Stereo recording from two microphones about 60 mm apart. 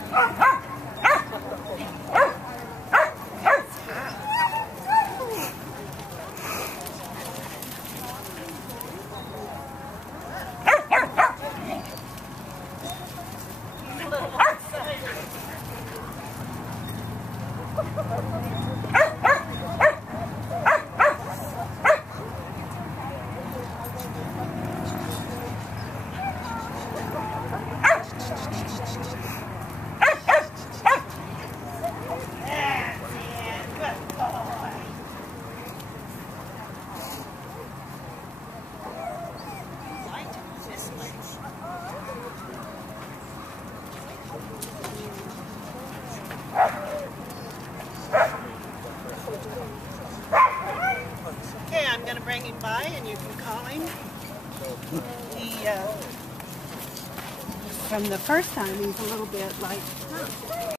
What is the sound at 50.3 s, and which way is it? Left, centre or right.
Bow-wow, right.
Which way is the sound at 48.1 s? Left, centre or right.
Right.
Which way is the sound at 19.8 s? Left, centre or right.
Centre.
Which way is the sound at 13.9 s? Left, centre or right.
Centre.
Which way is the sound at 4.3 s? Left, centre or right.
Left.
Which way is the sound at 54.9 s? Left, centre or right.
Centre.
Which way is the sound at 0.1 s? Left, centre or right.
Left.